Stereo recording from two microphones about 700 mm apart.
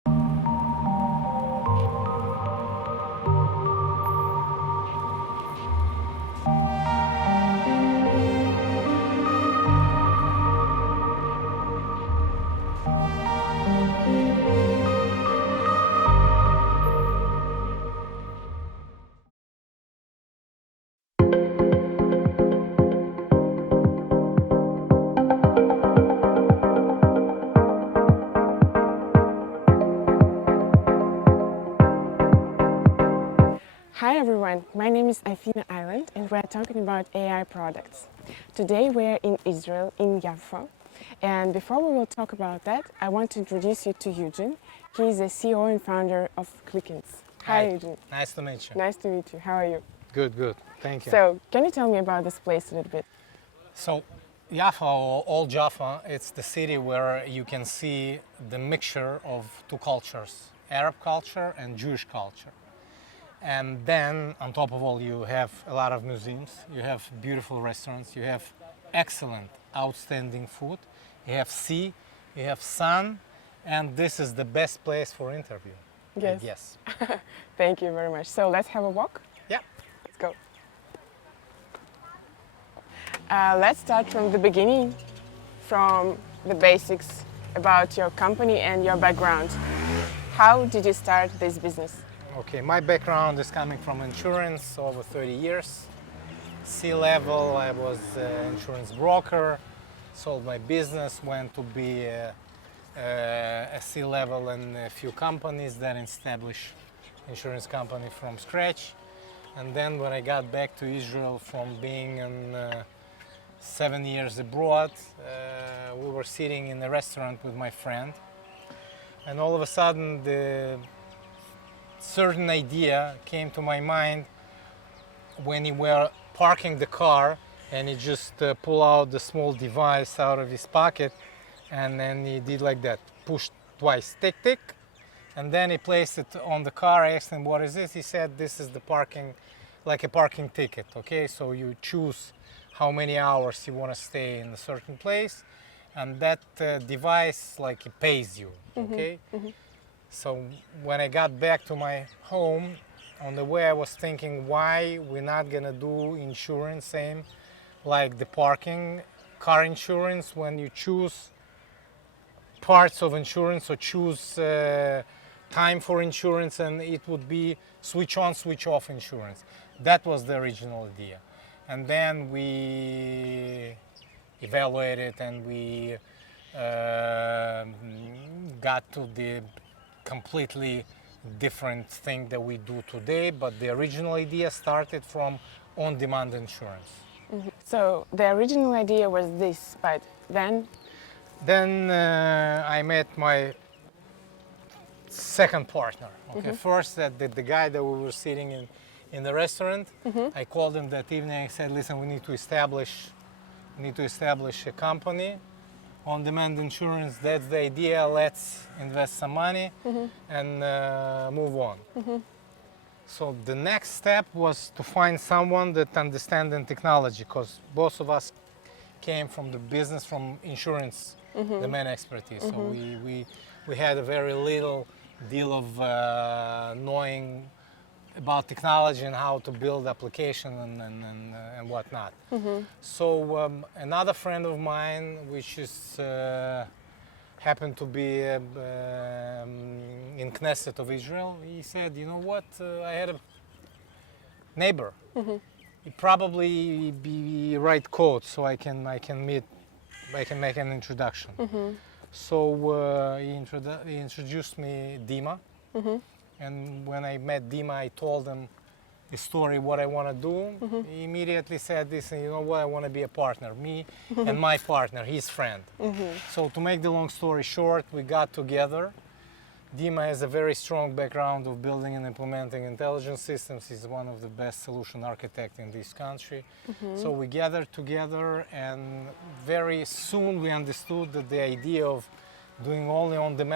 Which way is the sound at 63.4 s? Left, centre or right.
Right.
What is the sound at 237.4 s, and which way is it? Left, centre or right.
Speech, right.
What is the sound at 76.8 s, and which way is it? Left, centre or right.
A woman's voice, left.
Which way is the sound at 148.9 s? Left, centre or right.
Right.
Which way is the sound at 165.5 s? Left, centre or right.
Right.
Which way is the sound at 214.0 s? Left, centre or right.
Right.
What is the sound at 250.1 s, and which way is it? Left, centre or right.
Speech, right.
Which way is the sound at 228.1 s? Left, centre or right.
Right.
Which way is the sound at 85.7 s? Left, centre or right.
Left.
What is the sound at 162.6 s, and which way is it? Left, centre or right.
Speech, right.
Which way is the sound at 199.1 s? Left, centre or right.
Right.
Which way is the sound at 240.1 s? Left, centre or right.
Right.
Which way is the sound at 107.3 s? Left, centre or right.
Right.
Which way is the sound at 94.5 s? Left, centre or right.
Right.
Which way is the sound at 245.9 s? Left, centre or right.
Right.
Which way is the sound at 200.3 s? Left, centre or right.
Right.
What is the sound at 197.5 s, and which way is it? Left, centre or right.
Speech, right.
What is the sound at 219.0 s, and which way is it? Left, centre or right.
Speech, right.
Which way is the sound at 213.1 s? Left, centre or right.
Right.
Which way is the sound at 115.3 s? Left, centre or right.
Right.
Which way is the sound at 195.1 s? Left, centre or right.
Right.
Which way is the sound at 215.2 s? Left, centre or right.
Right.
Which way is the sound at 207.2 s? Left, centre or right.
Right.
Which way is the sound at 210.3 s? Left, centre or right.
Right.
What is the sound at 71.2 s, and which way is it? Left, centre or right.
A man's voice, right.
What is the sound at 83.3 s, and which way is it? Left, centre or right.
Speech, left.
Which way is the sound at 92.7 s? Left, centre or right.
Right.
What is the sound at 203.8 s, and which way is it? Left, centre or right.
Speech, right.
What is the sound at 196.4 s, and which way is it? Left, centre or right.
Speech, right.